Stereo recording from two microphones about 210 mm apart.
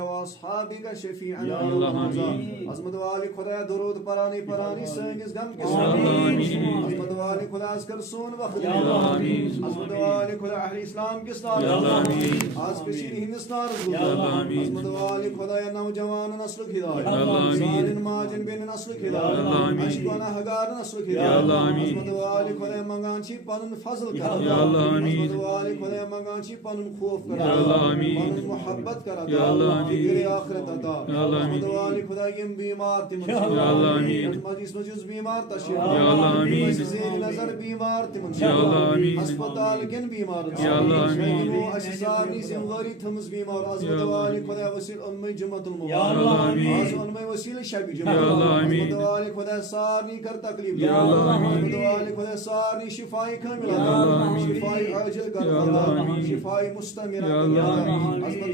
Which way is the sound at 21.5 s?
75° left (ahead or behind).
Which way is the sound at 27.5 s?
75° left (ahead or behind).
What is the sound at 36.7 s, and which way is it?
Music, 15° left (ahead or behind).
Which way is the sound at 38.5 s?
75° left (ahead or behind).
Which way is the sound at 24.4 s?
75° left (ahead or behind).